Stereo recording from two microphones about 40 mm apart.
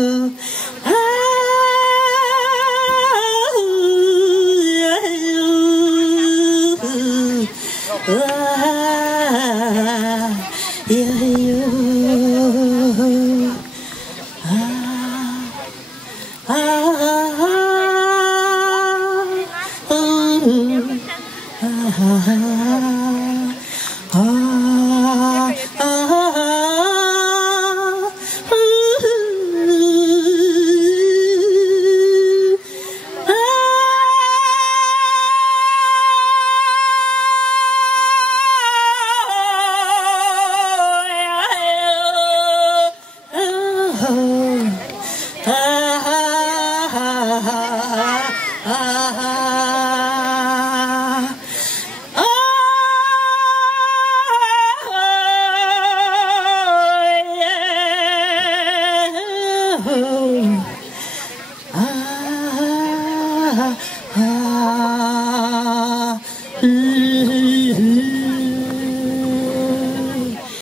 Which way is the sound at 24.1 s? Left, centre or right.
Left.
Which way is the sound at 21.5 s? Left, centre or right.
Left.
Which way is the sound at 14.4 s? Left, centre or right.
Left.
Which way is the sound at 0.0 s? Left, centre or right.
Left.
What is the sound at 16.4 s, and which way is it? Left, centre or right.
Singing, left.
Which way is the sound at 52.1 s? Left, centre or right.
Left.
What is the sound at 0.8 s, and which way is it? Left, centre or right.
Singing, left.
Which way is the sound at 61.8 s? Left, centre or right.
Left.